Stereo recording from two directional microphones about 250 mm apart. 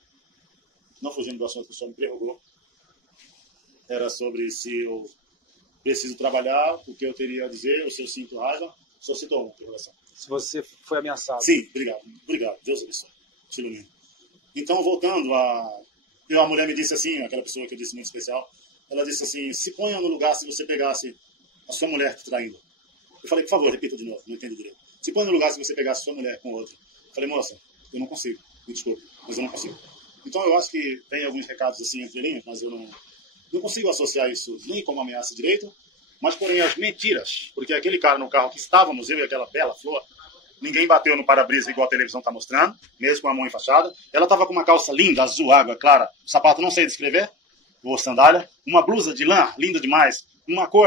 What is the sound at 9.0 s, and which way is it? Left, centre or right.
Speech, right.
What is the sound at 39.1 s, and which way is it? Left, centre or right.
Speech, right.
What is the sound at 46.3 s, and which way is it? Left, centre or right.
Speech, right.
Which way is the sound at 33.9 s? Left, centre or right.
Right.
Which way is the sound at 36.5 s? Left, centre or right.
Right.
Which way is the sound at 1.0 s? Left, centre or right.
Right.